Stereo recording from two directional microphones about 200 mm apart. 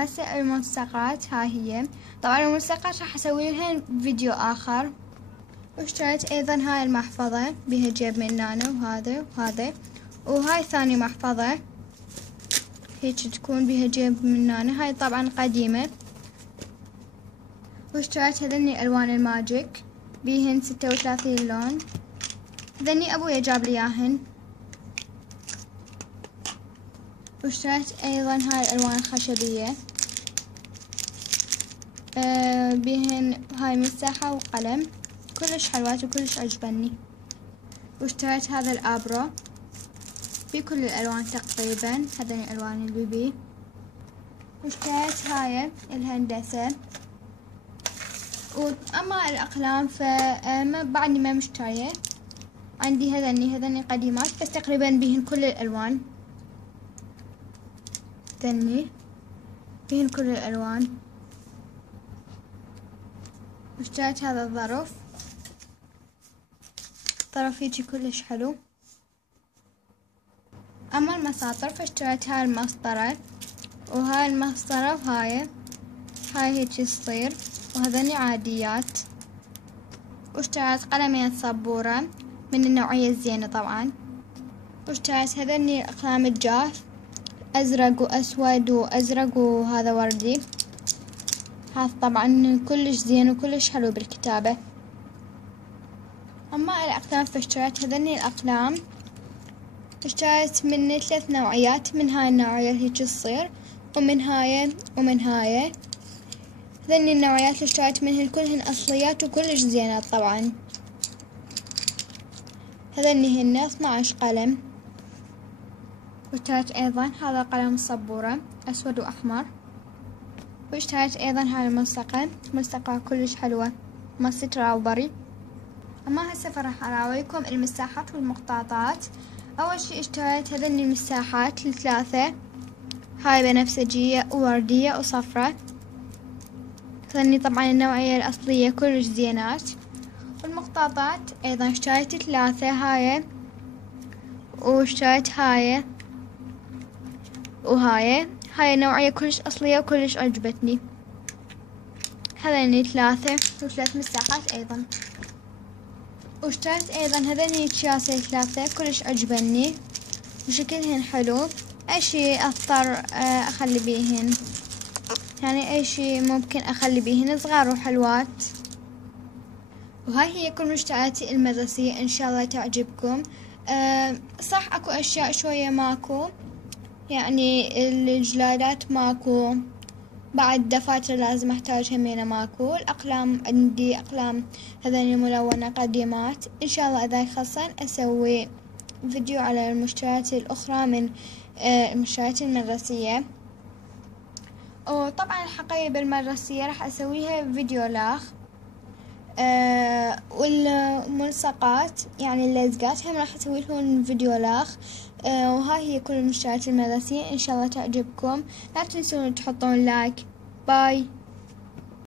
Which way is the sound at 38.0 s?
30° right (ahead or behind).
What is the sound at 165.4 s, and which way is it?
A woman's voice, 15° right (ahead or behind).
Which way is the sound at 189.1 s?
40° right (ahead or behind).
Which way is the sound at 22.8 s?
20° right (ahead or behind).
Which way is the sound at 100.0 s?
40° right (ahead or behind).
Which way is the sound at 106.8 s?
40° right (ahead or behind).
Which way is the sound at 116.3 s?
25° right (ahead or behind).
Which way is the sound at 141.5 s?
25° right (ahead or behind).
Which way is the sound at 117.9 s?
25° right (ahead or behind).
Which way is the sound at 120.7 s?
25° right (ahead or behind).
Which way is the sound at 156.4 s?
20° right (ahead or behind).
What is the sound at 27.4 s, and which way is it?
Speech, 25° right (ahead or behind).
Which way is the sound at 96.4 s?
30° right (ahead or behind).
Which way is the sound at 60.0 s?
10° right (ahead or behind).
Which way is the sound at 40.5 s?
20° right (ahead or behind).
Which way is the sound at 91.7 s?
25° right (ahead or behind).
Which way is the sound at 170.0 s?
30° right (ahead or behind).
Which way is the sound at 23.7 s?
15° right (ahead or behind).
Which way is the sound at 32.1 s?
20° right (ahead or behind).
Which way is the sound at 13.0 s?
15° right (ahead or behind).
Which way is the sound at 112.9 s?
35° right (ahead or behind).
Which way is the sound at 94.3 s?
20° right (ahead or behind).